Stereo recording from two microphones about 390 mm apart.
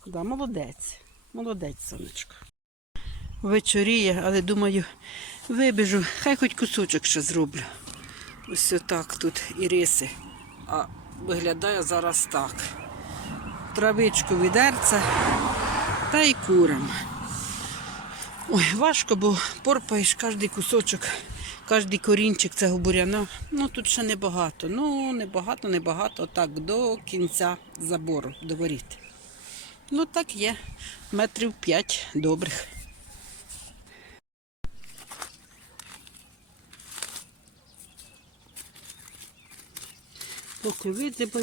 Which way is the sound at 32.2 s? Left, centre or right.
Right.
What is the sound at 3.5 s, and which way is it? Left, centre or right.
Speech, centre.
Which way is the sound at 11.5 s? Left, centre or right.
Right.